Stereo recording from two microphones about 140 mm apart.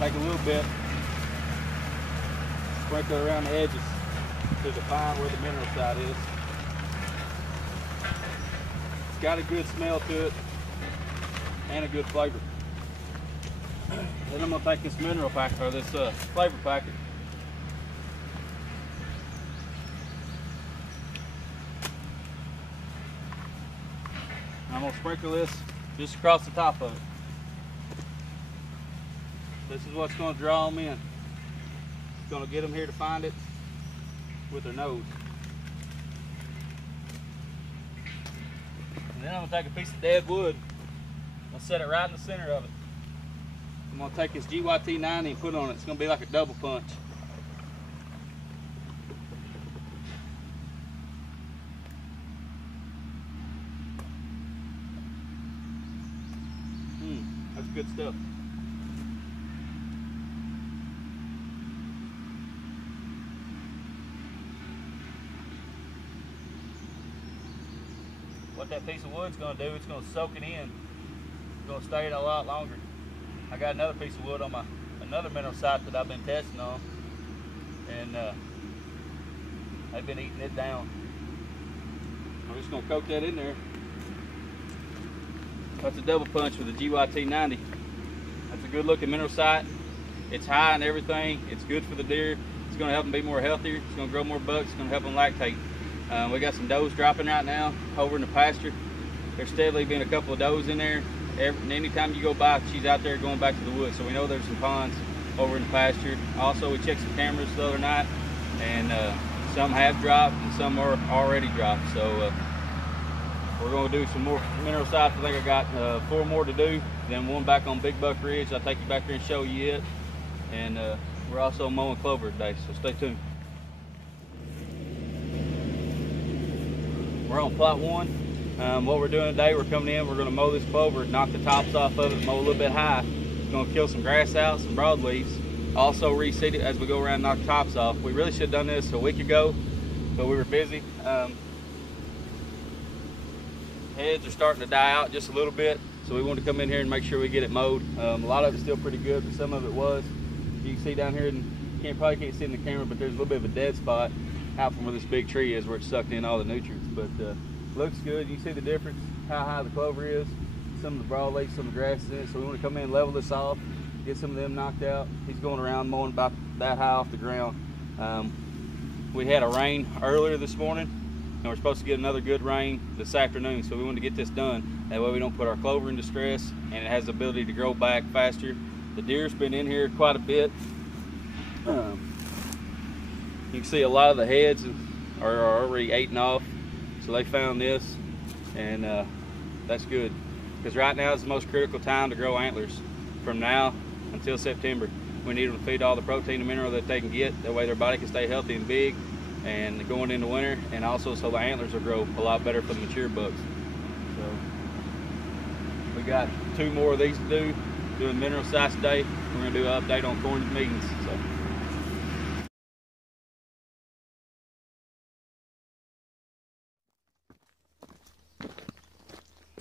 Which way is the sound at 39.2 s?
5° left (ahead or behind).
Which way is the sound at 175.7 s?
5° left (ahead or behind).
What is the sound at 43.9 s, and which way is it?
Speech, centre (ahead or behind).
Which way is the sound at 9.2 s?
Centre (ahead or behind).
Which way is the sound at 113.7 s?
5° left (ahead or behind).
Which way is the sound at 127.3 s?
10° left (ahead or behind).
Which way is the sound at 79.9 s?
Centre (ahead or behind).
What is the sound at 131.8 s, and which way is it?
Speech, 10° left (ahead or behind).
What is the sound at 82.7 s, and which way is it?
Speech, 5° right (ahead or behind).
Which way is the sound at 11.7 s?
Centre (ahead or behind).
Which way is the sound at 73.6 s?
Centre (ahead or behind).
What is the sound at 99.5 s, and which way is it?
Speech, 5° left (ahead or behind).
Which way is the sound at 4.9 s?
5° left (ahead or behind).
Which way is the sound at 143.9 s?
Centre (ahead or behind).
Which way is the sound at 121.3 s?
5° left (ahead or behind).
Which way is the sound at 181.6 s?
20° right (ahead or behind).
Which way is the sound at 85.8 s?
5° left (ahead or behind).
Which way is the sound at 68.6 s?
Centre (ahead or behind).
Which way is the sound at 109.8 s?
5° left (ahead or behind).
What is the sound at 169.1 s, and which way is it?
Speech, 5° left (ahead or behind).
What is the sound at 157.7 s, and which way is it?
Speech, 5° left (ahead or behind).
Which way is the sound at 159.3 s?
15° left (ahead or behind).